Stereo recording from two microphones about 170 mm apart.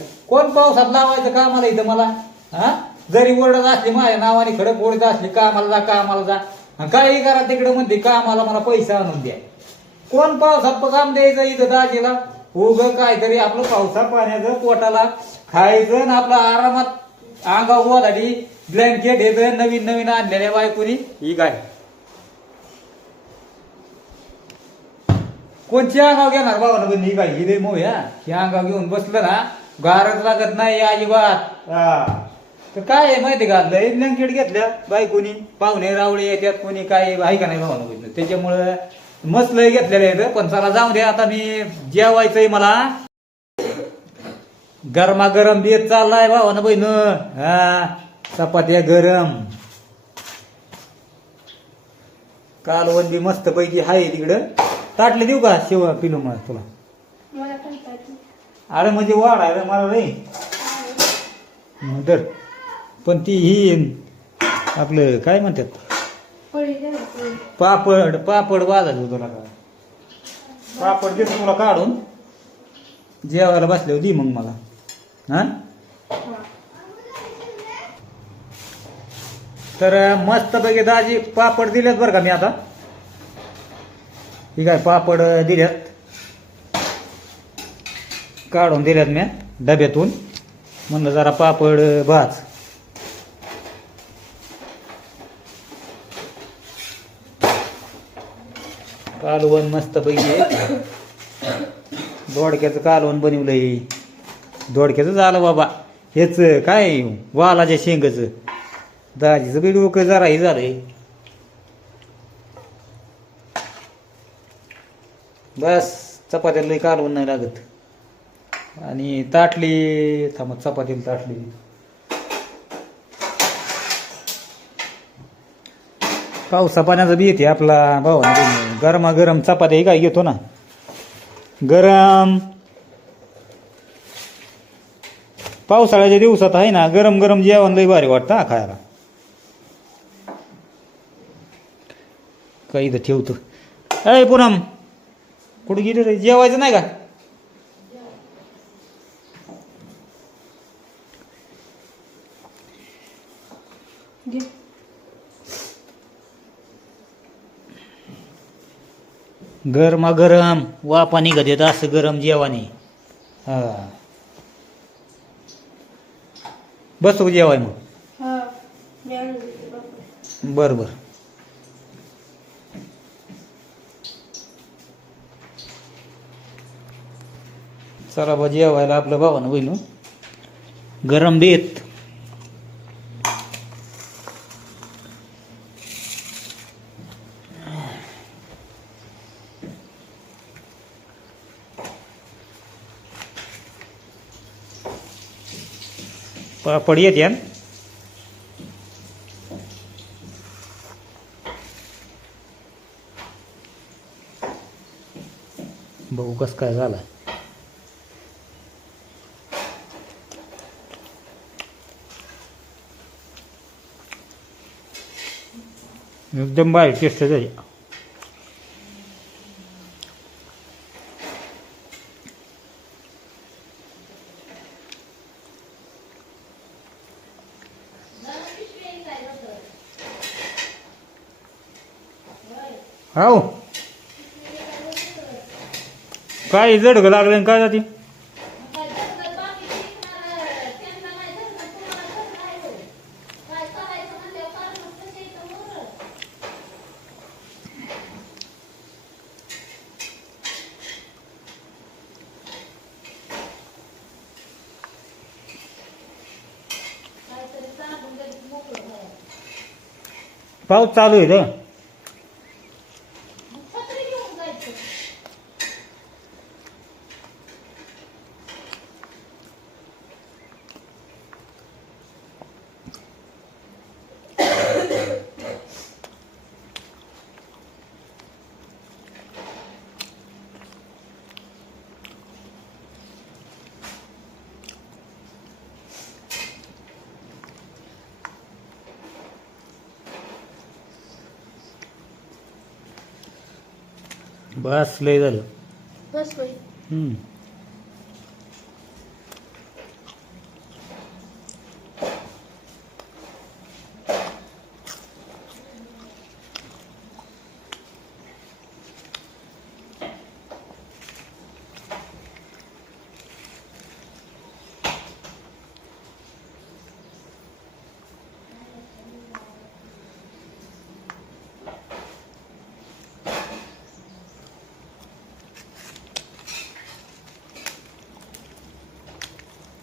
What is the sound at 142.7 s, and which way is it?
A man's voice, centre (ahead or behind).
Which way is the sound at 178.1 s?
Centre (ahead or behind).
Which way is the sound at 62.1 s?
5° right (ahead or behind).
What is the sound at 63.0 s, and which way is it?
Speech, 35° left (ahead or behind).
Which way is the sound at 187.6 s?
Centre (ahead or behind).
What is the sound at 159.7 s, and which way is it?
A man's voice, 5° left (ahead or behind).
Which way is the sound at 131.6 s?
Centre (ahead or behind).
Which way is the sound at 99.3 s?
Centre (ahead or behind).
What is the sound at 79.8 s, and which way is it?
Speech, 10° right (ahead or behind).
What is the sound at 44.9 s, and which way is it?
Speech, 5° right (ahead or behind).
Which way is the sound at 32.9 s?
10° right (ahead or behind).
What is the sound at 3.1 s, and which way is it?
Speech, 15° right (ahead or behind).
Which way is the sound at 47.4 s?
15° right (ahead or behind).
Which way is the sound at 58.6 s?
5° right (ahead or behind).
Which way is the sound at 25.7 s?
10° right (ahead or behind).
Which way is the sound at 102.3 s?
10° left (ahead or behind).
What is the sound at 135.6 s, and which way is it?
A man's voice, 10° left (ahead or behind).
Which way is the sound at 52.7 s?
15° right (ahead or behind).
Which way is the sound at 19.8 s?
5° right (ahead or behind).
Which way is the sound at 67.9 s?
5° left (ahead or behind).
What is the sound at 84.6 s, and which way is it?
Speech, 15° right (ahead or behind).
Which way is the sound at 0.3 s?
15° right (ahead or behind).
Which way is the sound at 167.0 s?
5° left (ahead or behind).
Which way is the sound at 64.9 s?
55° left (ahead or behind).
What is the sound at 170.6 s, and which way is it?
A man's voice, centre (ahead or behind).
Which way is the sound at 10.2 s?
20° right (ahead or behind).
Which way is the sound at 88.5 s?
15° right (ahead or behind).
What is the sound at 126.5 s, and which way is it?
A man's voice, 15° left (ahead or behind).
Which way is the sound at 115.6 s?
Centre (ahead or behind).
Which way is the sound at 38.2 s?
10° left (ahead or behind).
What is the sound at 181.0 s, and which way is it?
A man's voice, 5° left (ahead or behind).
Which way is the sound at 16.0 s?
20° right (ahead or behind).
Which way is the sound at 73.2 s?
20° left (ahead or behind).